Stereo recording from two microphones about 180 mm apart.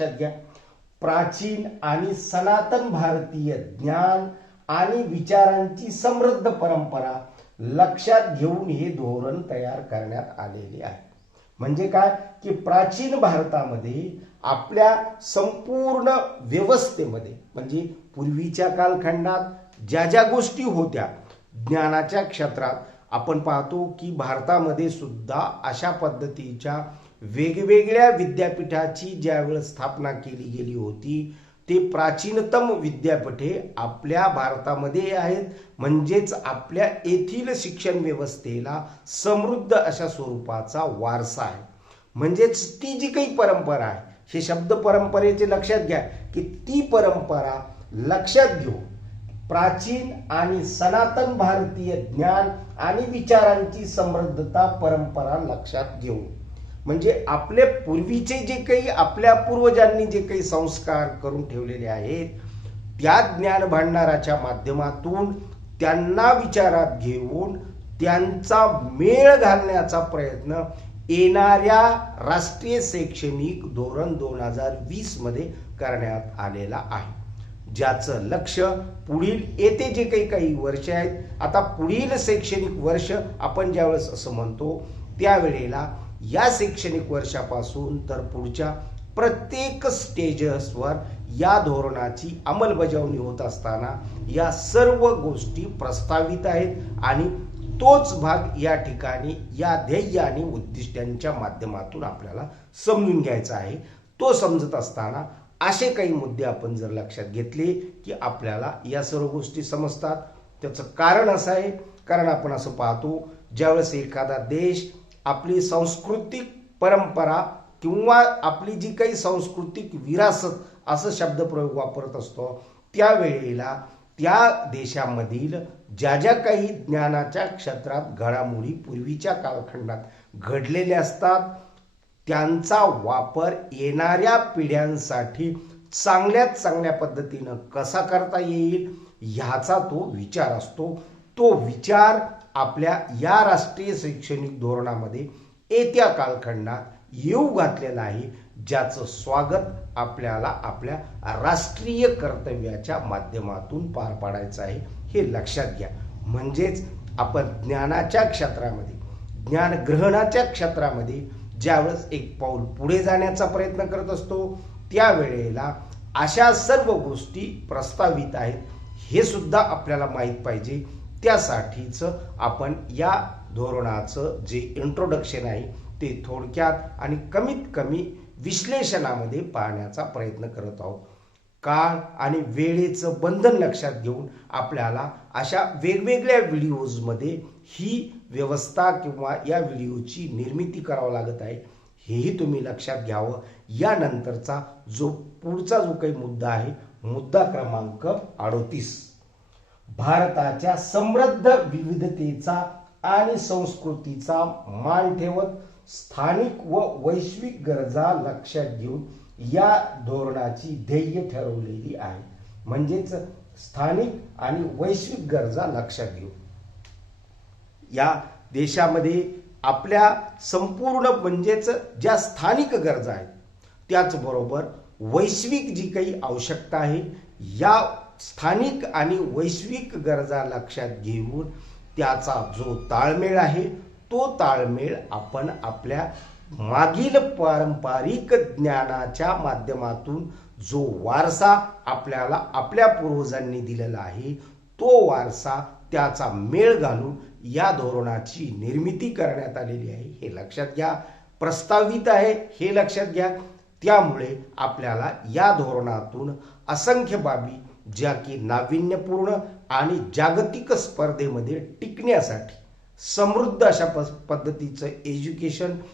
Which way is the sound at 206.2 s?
15° right (ahead or behind).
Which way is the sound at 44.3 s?
Centre (ahead or behind).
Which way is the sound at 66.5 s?
Centre (ahead or behind).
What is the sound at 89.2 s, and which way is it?
Speech, centre (ahead or behind).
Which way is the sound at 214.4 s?
15° right (ahead or behind).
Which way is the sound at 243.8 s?
Centre (ahead or behind).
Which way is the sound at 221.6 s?
Centre (ahead or behind).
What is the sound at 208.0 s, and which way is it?
Speech, 10° right (ahead or behind).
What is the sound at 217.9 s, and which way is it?
A man's voice, centre (ahead or behind).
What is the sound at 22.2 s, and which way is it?
Speech, centre (ahead or behind).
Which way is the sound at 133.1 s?
Centre (ahead or behind).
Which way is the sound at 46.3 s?
15° right (ahead or behind).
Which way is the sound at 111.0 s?
5° right (ahead or behind).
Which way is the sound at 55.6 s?
25° right (ahead or behind).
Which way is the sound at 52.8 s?
15° right (ahead or behind).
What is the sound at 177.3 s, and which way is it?
A man's voice, centre (ahead or behind).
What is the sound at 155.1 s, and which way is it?
Speech, centre (ahead or behind).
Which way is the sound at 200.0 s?
15° right (ahead or behind).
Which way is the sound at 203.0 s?
15° right (ahead or behind).